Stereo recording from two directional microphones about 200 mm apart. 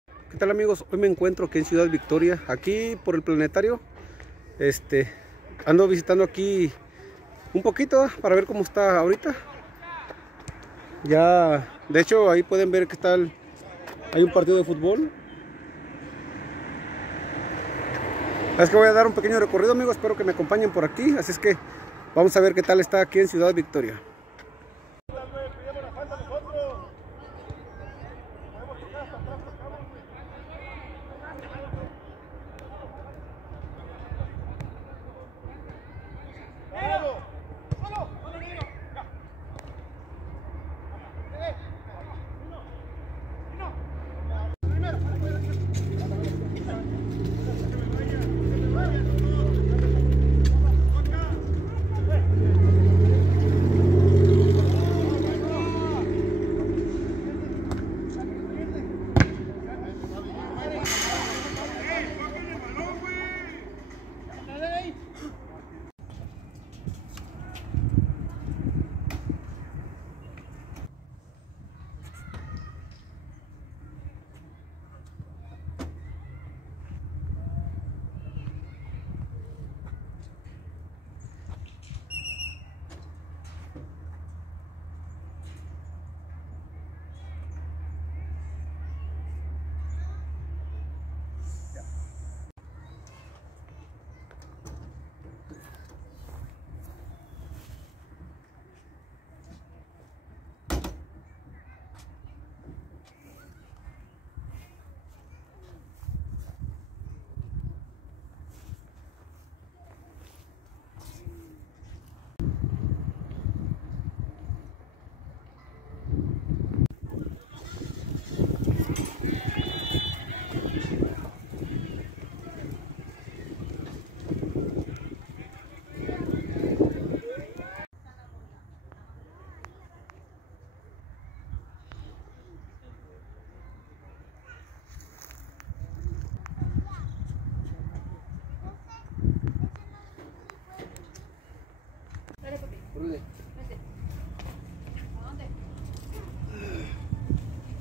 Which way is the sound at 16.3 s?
50° left (ahead or behind).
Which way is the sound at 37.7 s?
15° right (ahead or behind).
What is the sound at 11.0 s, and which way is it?
Speech, 10° right (ahead or behind).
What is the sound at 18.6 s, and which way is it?
Speech, 10° right (ahead or behind).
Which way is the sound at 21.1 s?
10° right (ahead or behind).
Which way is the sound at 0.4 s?
5° right (ahead or behind).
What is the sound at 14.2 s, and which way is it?
Speech, 25° left (ahead or behind).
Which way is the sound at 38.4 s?
5° left (ahead or behind).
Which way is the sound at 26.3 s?
10° left (ahead or behind).